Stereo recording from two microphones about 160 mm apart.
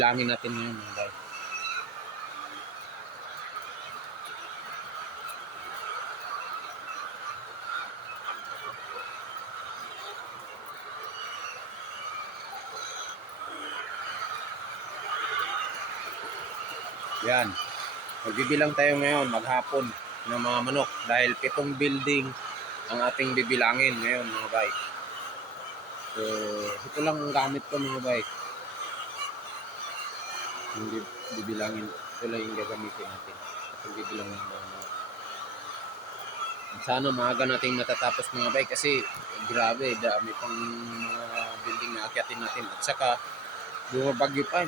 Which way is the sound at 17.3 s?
20° right (ahead or behind).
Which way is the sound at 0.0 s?
35° right (ahead or behind).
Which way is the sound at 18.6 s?
5° right (ahead or behind).